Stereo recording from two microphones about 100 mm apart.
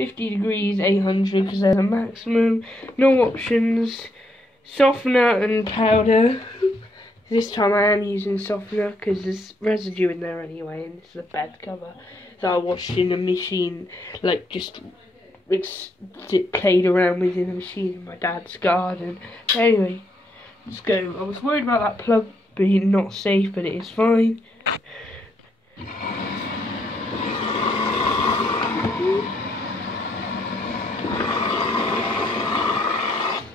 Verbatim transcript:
fifty degrees, eight hundred, because there's a maximum. No options. Softener and powder. This time I am using softener because there's residue in there anyway, and this is a bed cover that I washed in a machine, like just played around with in a machine in my dad's garden. Anyway, let's go. I was worried about that plug being not safe, but it is fine.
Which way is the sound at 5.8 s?
80° left.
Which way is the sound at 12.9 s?
55° left (ahead or behind).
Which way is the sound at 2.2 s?
5° left (ahead or behind).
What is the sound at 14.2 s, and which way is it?
A woman's voice, 50° left (ahead or behind).